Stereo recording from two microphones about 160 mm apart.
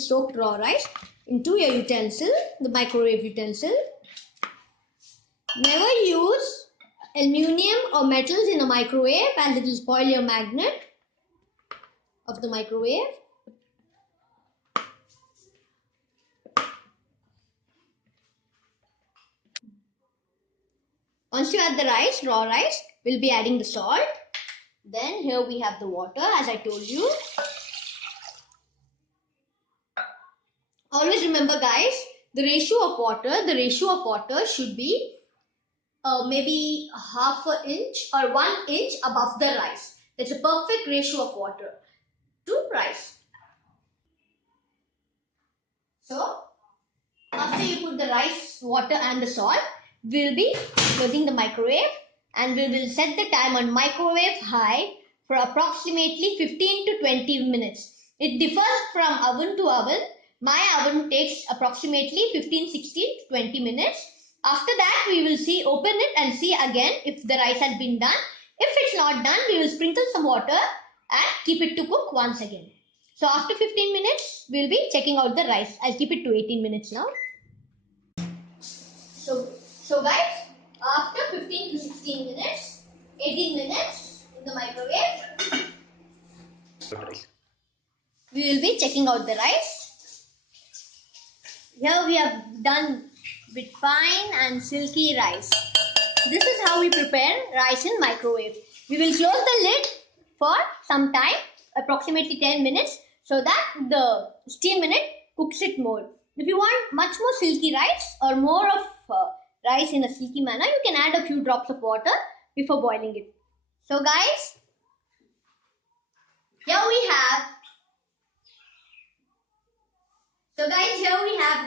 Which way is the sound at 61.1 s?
60° right (ahead or behind).